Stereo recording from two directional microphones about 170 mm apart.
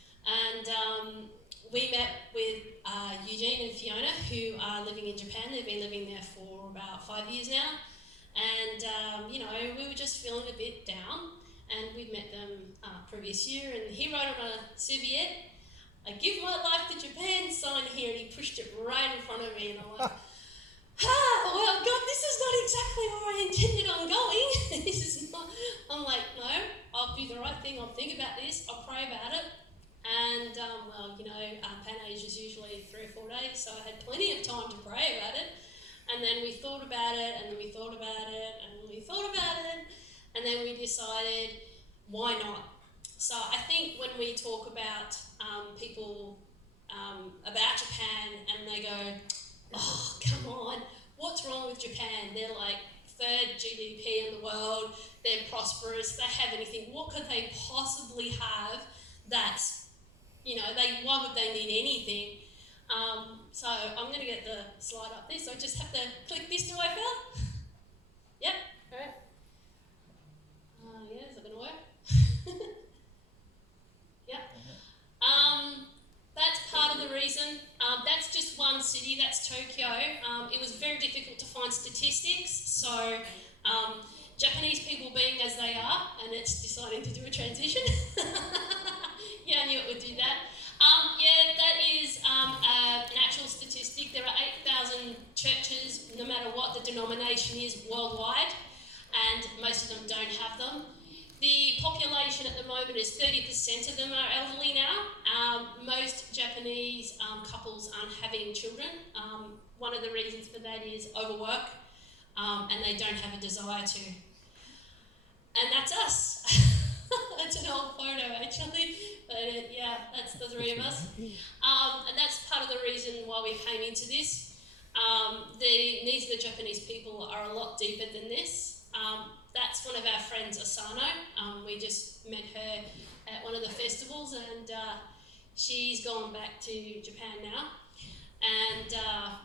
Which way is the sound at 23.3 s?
40° left (ahead or behind).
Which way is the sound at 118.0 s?
40° left (ahead or behind).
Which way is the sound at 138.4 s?
40° left (ahead or behind).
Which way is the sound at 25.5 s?
40° left (ahead or behind).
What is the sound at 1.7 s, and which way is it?
A woman's voice, 40° left (ahead or behind).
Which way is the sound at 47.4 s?
40° left (ahead or behind).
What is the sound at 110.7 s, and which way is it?
A woman's voice, 40° left (ahead or behind).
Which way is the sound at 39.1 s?
40° left (ahead or behind).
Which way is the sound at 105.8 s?
40° left (ahead or behind).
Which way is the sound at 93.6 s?
40° left (ahead or behind).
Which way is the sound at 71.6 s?
40° left (ahead or behind).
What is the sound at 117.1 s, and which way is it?
Music, 35° left (ahead or behind).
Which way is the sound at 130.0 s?
40° left (ahead or behind).